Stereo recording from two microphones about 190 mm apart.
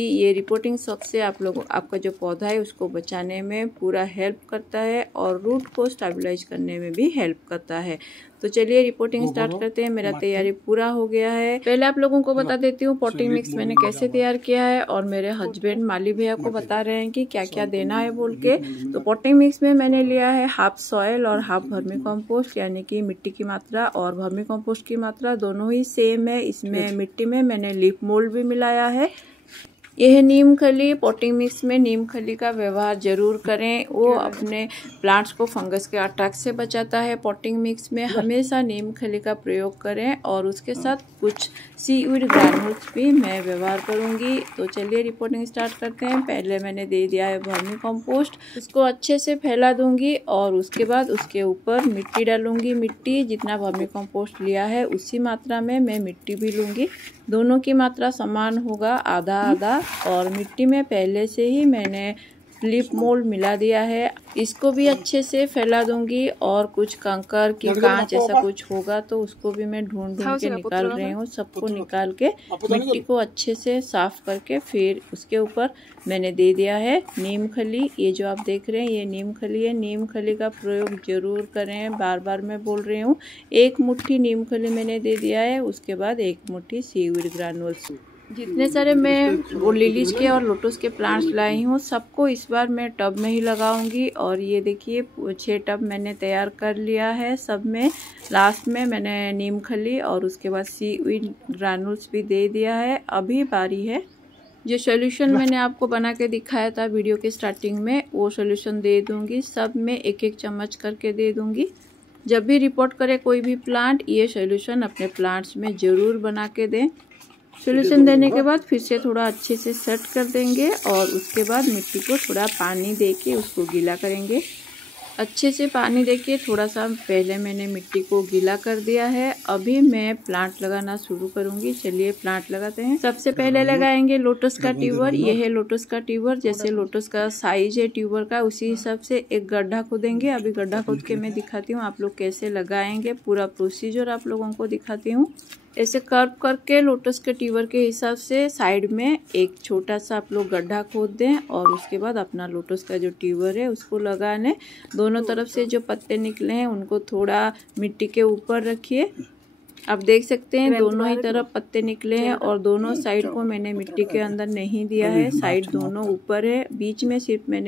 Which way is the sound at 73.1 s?
5° right (ahead or behind).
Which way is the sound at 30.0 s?
Centre (ahead or behind).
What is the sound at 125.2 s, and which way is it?
Frying, centre (ahead or behind).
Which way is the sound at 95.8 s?
10° right (ahead or behind).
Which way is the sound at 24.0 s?
15° right (ahead or behind).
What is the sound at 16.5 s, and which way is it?
Speech, 5° left (ahead or behind).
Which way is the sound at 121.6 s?
15° right (ahead or behind).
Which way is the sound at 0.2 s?
5° right (ahead or behind).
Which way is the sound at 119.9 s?
10° left (ahead or behind).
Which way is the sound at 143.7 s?
5° right (ahead or behind).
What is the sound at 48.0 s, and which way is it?
Speech, 5° left (ahead or behind).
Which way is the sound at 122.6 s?
10° left (ahead or behind).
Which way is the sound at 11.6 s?
5° left (ahead or behind).